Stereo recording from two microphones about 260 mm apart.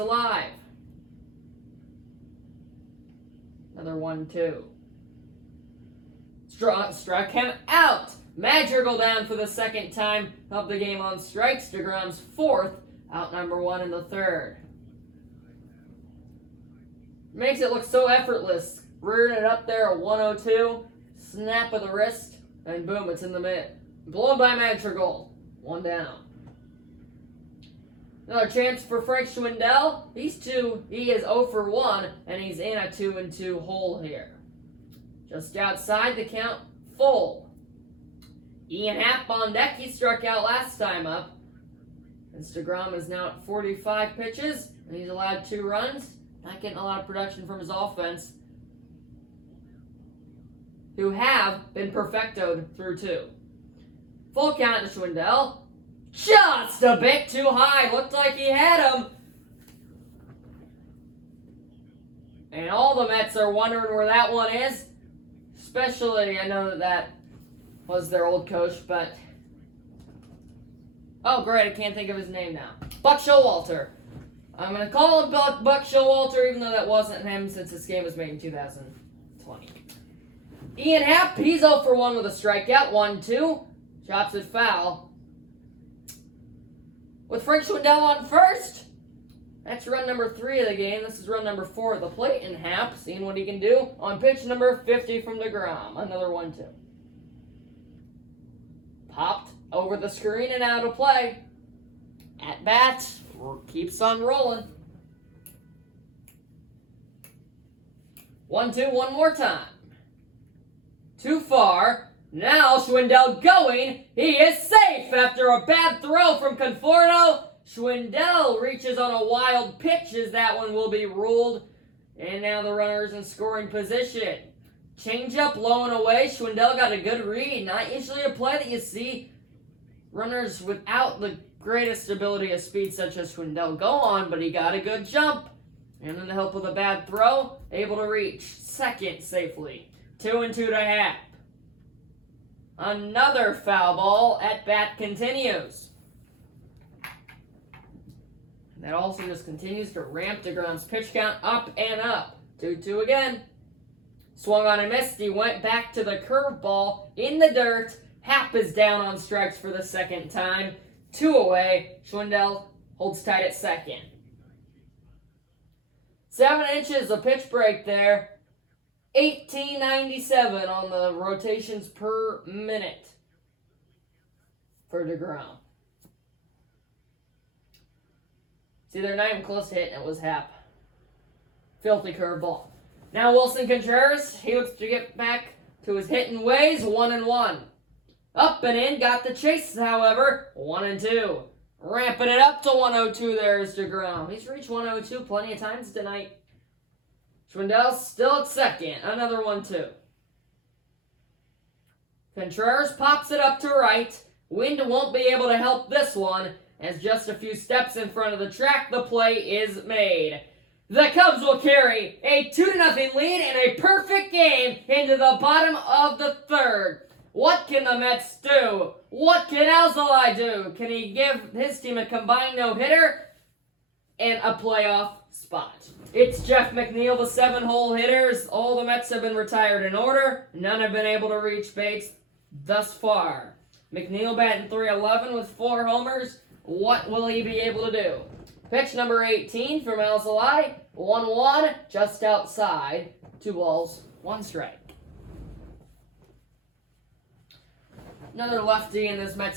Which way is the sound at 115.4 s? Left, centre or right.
Right.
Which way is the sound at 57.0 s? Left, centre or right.
Right.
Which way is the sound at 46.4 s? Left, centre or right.
Right.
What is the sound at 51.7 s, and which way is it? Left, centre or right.
Speech, right.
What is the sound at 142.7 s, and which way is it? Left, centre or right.
Speech, right.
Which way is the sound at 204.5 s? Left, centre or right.
Right.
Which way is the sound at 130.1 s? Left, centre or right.
Right.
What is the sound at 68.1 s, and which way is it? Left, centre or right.
A man's voice, right.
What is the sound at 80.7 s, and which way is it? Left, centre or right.
A man's voice, right.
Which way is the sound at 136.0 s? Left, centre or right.
Right.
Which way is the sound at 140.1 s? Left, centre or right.
Right.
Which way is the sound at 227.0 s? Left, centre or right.
Right.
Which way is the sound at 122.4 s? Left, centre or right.
Right.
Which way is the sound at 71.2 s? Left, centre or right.
Right.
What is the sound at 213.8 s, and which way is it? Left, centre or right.
A man's voice, right.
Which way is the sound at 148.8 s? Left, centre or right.
Right.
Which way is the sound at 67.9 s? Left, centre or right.
Right.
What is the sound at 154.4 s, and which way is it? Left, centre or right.
Speech, right.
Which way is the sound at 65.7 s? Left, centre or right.
Right.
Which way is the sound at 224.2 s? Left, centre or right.
Right.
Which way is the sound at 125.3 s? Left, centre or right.
Right.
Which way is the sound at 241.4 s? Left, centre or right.
Right.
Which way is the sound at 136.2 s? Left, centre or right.
Right.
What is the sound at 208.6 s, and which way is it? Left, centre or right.
A man's voice, right.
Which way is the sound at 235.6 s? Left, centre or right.
Right.